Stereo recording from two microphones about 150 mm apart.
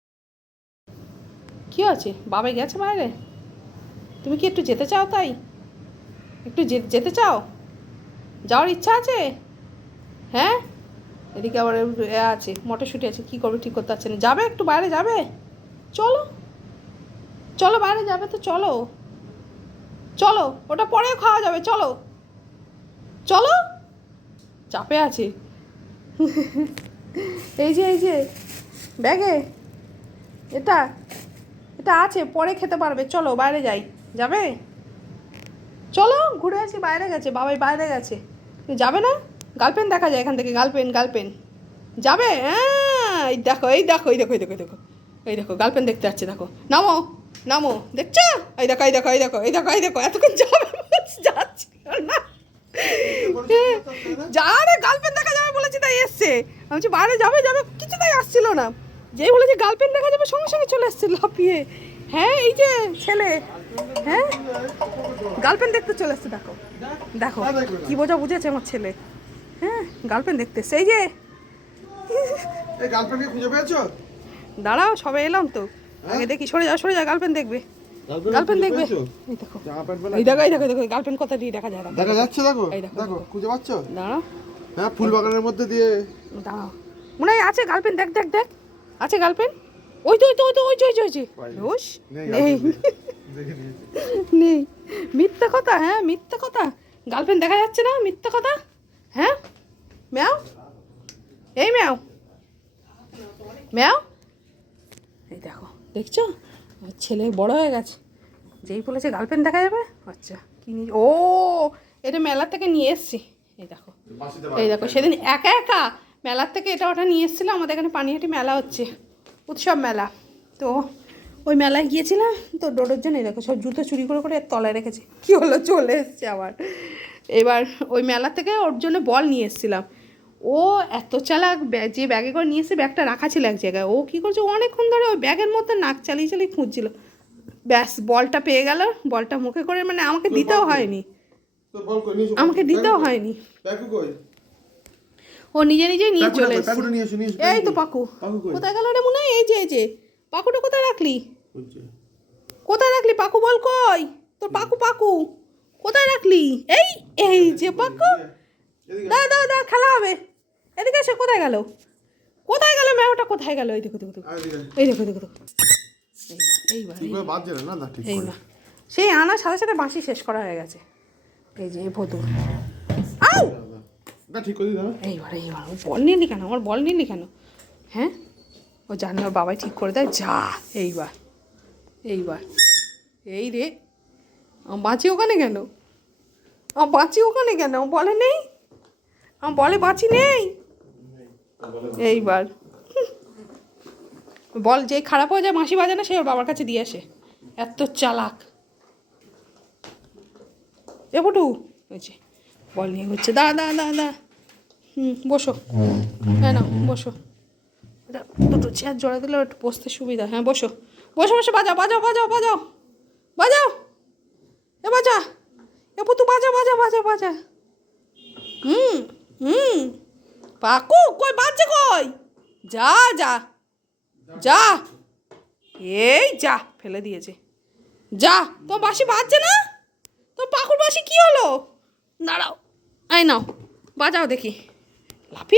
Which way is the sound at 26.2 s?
25° right (ahead or behind).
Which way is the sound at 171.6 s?
20° right (ahead or behind).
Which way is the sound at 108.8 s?
15° right (ahead or behind).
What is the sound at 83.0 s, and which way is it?
Speech, 25° left (ahead or behind).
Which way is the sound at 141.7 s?
30° right (ahead or behind).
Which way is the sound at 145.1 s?
10° right (ahead or behind).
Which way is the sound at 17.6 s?
Centre (ahead or behind).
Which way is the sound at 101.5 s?
5° right (ahead or behind).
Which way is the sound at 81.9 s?
45° left (ahead or behind).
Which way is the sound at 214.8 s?
Centre (ahead or behind).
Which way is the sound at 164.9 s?
5° left (ahead or behind).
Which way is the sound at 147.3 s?
5° left (ahead or behind).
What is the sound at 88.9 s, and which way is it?
Speech, 5° right (ahead or behind).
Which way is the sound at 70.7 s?
15° right (ahead or behind).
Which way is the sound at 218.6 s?
Centre (ahead or behind).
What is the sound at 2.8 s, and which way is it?
Speech, 10° left (ahead or behind).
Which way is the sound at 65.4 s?
10° right (ahead or behind).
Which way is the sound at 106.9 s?
45° right (ahead or behind).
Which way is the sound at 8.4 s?
5° right (ahead or behind).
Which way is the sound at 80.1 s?
10° right (ahead or behind).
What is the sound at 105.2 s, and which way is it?
Whispering, 25° right (ahead or behind).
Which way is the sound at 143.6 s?
40° right (ahead or behind).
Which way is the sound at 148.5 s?
25° left (ahead or behind).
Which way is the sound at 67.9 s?
10° right (ahead or behind).